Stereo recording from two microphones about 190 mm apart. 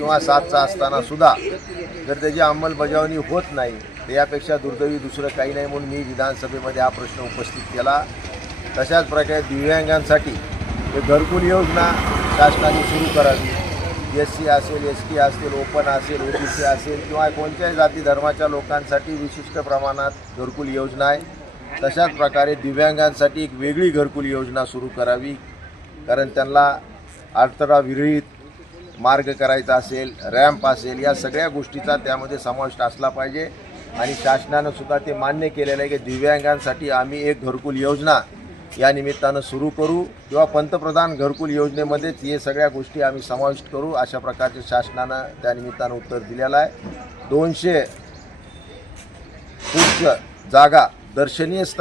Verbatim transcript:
किंवा सातचा असताना सुद्धा जर त्याची अंमलबजावणी होत नाही तर यापेक्षा दुर्दैवी दुसरं काही नाही म्हणून मी विधानसभेमध्ये हा प्रश्न उपस्थित केला। तशाच प्रकारे दिव्यांगांसाठी घरकुल योजना शासनाने सुरू करावी। एस सी असेल, एस टी असेल, ओपन असेल, ओ बी सी असेल किंवा कोणत्याही जाती धर्माच्या लोकांसाठी विशिष्ट प्रमाणात घरकुल योजना आहे। तशाच प्रकारे दिव्यांगांसाठी एक वेगळी घरकुल योजना सुरू करावी, कारण त्यांना अडथळा विरहित मार्ग करायचा असेल, रॅम्प असेल, या सगळ्या गोष्टीचा त्यामध्ये समावेश असला पाहिजे। आणि शासनानं सुद्धा ते मान्य केलेलं आहे की दिव्यांगांसाठी आम्ही एक घरकुल योजना या निमित्तानं सुरू करू किंवा पंतप्रधान घरकुल योजनेमध्येच हे सगळ्या गोष्टी आम्ही समाविष्ट करू, अशा प्रकारचे शासनानं त्या निमित्तानं उत्तर दिलेलं आहे। दोनशे फूटचं जागा दर्शनीय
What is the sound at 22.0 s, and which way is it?
A man's voice, 5° left (ahead or behind).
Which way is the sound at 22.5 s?
25° left (ahead or behind).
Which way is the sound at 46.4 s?
5° left (ahead or behind).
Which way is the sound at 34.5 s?
10° left (ahead or behind).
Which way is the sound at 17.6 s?
20° left (ahead or behind).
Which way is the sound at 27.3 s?
5° left (ahead or behind).